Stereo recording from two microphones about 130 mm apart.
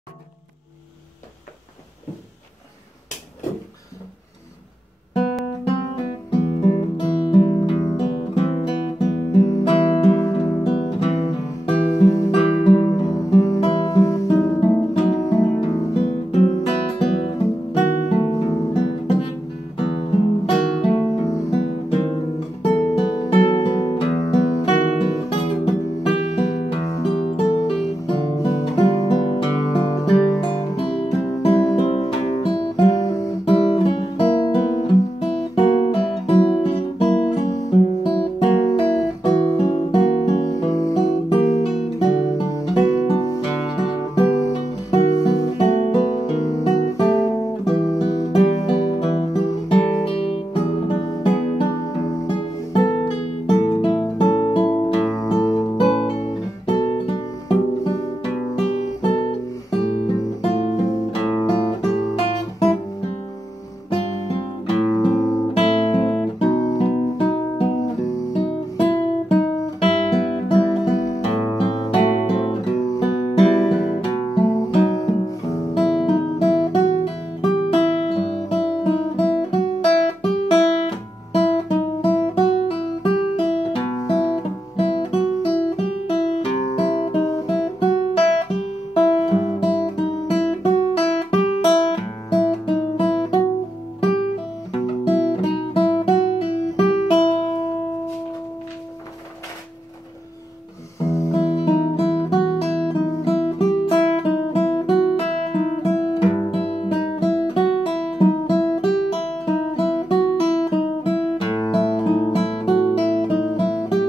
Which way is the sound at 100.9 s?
25° left (ahead or behind).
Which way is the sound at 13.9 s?
25° left (ahead or behind).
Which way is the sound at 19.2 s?
45° left (ahead or behind).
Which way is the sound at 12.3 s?
50° left (ahead or behind).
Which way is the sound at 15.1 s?
25° left (ahead or behind).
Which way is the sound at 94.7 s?
45° left (ahead or behind).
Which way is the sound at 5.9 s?
40° left (ahead or behind).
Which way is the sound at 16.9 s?
45° left (ahead or behind).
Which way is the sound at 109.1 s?
50° left (ahead or behind).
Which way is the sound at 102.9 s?
45° left (ahead or behind).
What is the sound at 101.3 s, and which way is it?
Music, 40° left (ahead or behind).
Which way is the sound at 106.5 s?
40° left (ahead or behind).